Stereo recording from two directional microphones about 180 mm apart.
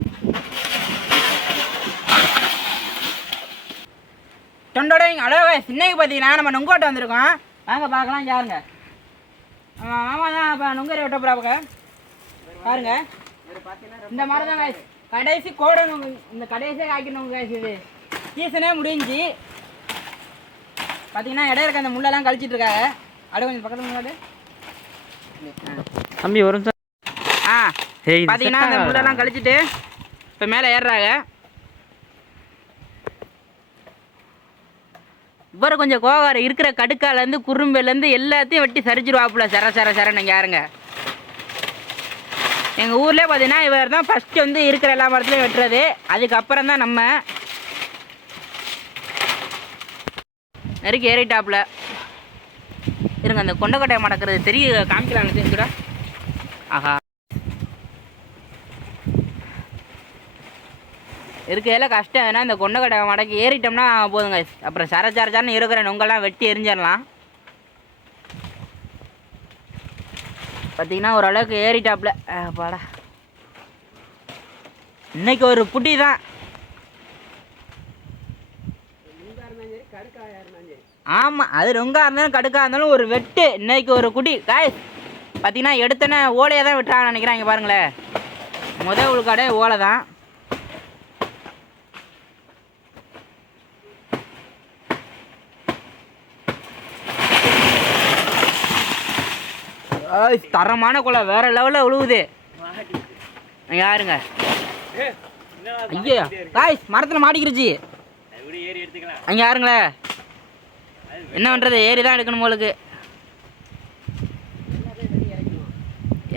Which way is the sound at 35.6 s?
10° left (ahead or behind).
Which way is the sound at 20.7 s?
5° right (ahead or behind).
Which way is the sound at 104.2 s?
10° right (ahead or behind).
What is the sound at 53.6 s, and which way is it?
Speech, 5° right (ahead or behind).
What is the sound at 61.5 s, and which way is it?
Speech, 15° left (ahead or behind).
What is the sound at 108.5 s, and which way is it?
Speech, 55° right (ahead or behind).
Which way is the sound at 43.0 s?
10° left (ahead or behind).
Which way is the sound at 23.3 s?
25° left (ahead or behind).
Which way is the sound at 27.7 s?
5° right (ahead or behind).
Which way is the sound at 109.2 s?
25° right (ahead or behind).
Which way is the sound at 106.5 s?
15° right (ahead or behind).